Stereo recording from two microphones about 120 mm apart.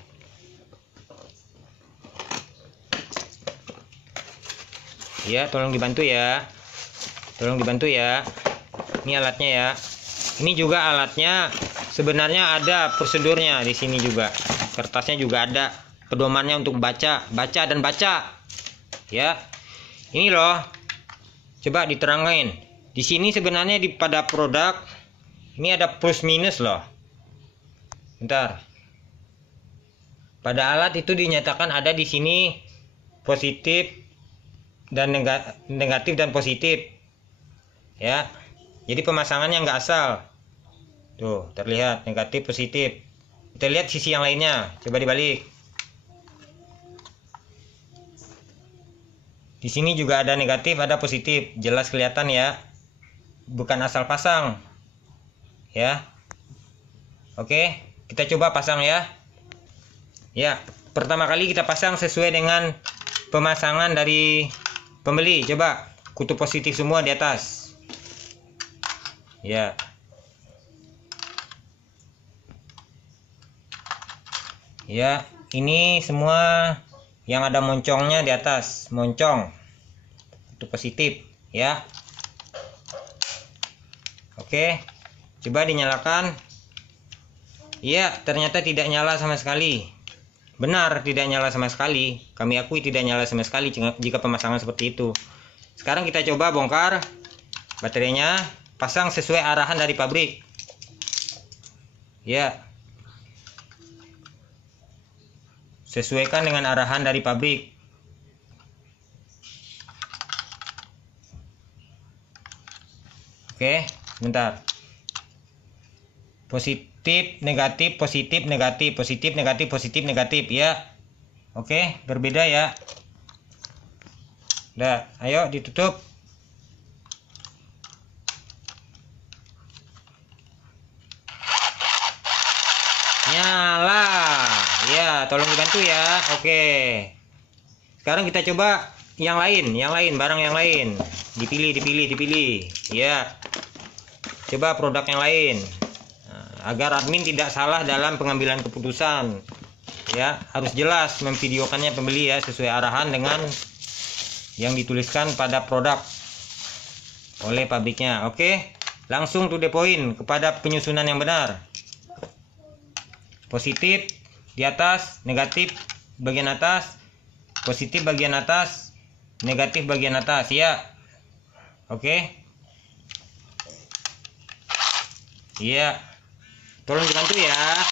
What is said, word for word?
Ya, tolong dibantu ya. Tolong dibantu ya. Ini alatnya ya. Ini juga alatnya sebenarnya ada prosedurnya di sini juga. Kertasnya juga ada pedomannya untuk baca, baca dan baca. Ya. Ini loh. Coba diterangin. Di sini sebenarnya di pada produk ini ada plus minus loh. Bentar. Pada alat itu dinyatakan ada di sini positif dan negatif dan positif. Ya. Jadi pemasangannya nggak asal. Tuh, terlihat negatif positif. Kita lihat sisi yang lainnya. Coba dibalik. Di sini juga ada negatif, ada positif. Jelas kelihatan ya. Bukan asal pasang. Ya. Oke, kita coba pasang ya. Ya, pertama kali kita pasang sesuai dengan pemasangan dari pembeli. Coba kutub positif semua di atas. Ya. Ya, ini semua yang ada moncongnya di atas, moncong. Kutub positif, ya. Oke. Coba dinyalakan. Iya, ternyata tidak nyala sama sekali. Benar, tidak nyala sama sekali. Kami akui tidak nyala sama sekali jika pemasangan seperti itu. Sekarang kita coba bongkar baterainya. Pasang sesuai arahan dari pabrik. Ya. Sesuaikan dengan arahan dari pabrik. Oke, bentar. Positif, negatif, positif, negatif, positif, negatif, positif, negatif ya. Oke, berbeda ya. Udah, ayo ditutup. Nyala. Ya, tolong dibantu ya. Oke. Sekarang kita coba yang lain, yang lain, barang yang lain. Dipilih, dipilih, dipilih. Ya. Coba produk yang lain. Nah, agar admin tidak salah dalam pengambilan keputusan. Ya, harus jelas memvideokannya pembeli ya sesuai arahan dengan yang dituliskan pada produk oleh pabriknya. Oke. Langsung to the point kepada penyusunan yang benar. Positif di atas, negatif bagian atas, positif bagian atas, negatif bagian atas ya. Oke. Iya. Tolong dibantu ya.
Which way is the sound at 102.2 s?
Centre (ahead or behind).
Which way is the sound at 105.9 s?
5° right (ahead or behind).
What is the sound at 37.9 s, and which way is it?
A man's voice, 5° right (ahead or behind).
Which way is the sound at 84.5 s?
Centre (ahead or behind).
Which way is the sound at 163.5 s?
15° right (ahead or behind).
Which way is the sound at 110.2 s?
5° right (ahead or behind).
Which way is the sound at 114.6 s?
25° right (ahead or behind).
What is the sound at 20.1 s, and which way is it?
A man's voice, 5° right (ahead or behind).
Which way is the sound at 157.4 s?
5° right (ahead or behind).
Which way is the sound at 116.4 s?
10° right (ahead or behind).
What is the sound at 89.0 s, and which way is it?
Speech, centre (ahead or behind).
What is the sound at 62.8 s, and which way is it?
Typing, 30° right (ahead or behind).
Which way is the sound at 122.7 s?
25° right (ahead or behind).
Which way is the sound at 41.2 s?
Centre (ahead or behind).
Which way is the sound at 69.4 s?
Centre (ahead or behind).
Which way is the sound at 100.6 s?
15° right (ahead or behind).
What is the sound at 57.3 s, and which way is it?
A man's voice, centre (ahead or behind).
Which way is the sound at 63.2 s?
Centre (ahead or behind).